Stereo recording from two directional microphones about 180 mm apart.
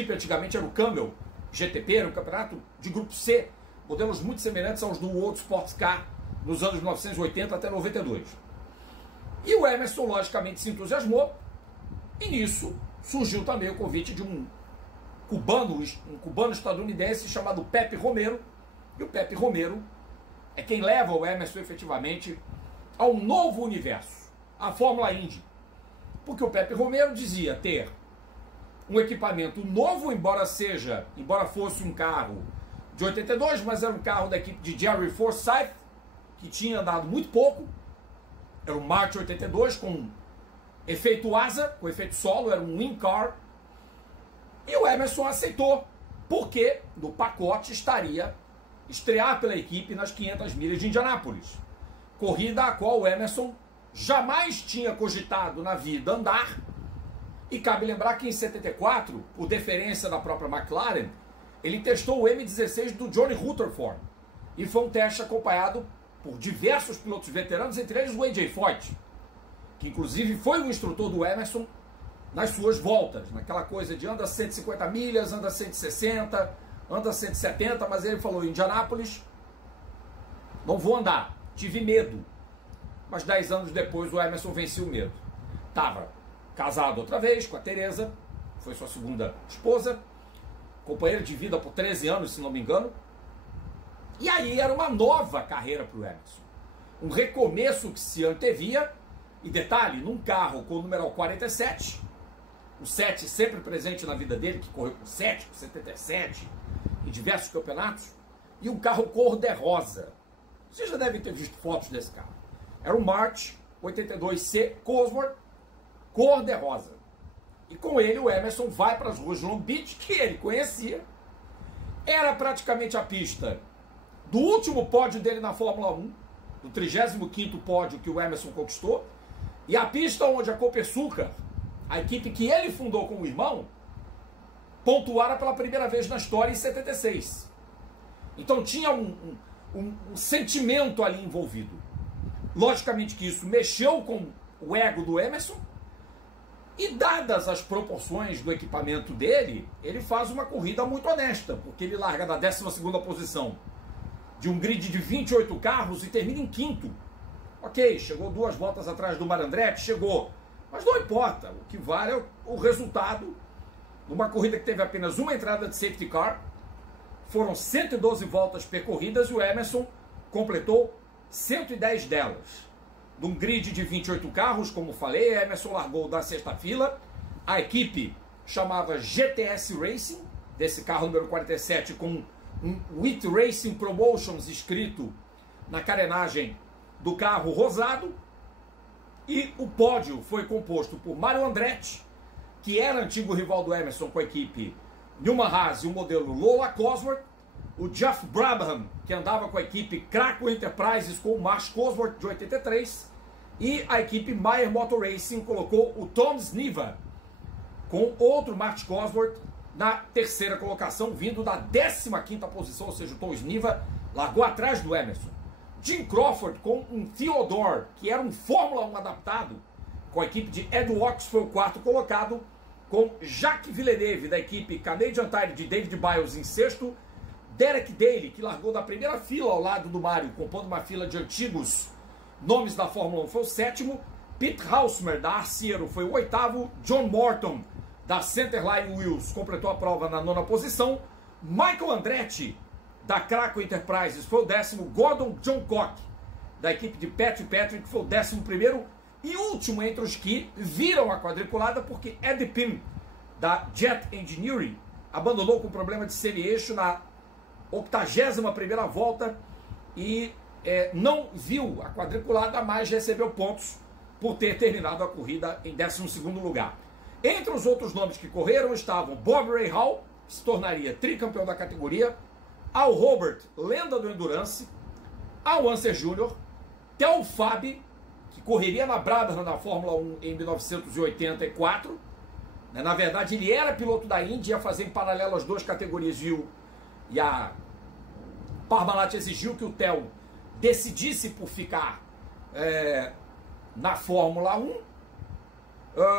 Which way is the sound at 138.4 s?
20° right (ahead or behind).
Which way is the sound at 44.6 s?
20° right (ahead or behind).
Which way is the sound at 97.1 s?
25° right (ahead or behind).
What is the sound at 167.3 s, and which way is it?
Speech, 15° right (ahead or behind).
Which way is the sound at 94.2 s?
20° right (ahead or behind).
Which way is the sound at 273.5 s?
20° right (ahead or behind).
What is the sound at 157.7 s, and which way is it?
A man's voice, 20° right (ahead or behind).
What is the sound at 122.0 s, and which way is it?
Speech, 20° right (ahead or behind).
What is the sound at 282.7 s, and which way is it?
A man's voice, 20° right (ahead or behind).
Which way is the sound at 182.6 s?
20° right (ahead or behind).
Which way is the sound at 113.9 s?
20° right (ahead or behind).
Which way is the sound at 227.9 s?
20° right (ahead or behind).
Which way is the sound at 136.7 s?
25° right (ahead or behind).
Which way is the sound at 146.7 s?
20° right (ahead or behind).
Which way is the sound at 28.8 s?
25° right (ahead or behind).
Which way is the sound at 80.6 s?
20° right (ahead or behind).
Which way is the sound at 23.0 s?
20° right (ahead or behind).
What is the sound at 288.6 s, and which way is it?
A man's voice, 20° right (ahead or behind).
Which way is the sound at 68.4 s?
20° right (ahead or behind).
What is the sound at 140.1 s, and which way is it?
Speech, 20° right (ahead or behind).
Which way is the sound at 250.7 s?
25° right (ahead or behind).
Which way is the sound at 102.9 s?
25° right (ahead or behind).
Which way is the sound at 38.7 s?
20° right (ahead or behind).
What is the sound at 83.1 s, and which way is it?
A man's voice, 20° right (ahead or behind).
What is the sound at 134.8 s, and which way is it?
Speech, 20° right (ahead or behind).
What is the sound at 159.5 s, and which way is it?
Speech, 20° right (ahead or behind).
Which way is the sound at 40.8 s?
20° right (ahead or behind).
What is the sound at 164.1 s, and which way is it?
Speech, 20° right (ahead or behind).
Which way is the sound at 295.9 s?
15° right (ahead or behind).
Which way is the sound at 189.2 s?
20° right (ahead or behind).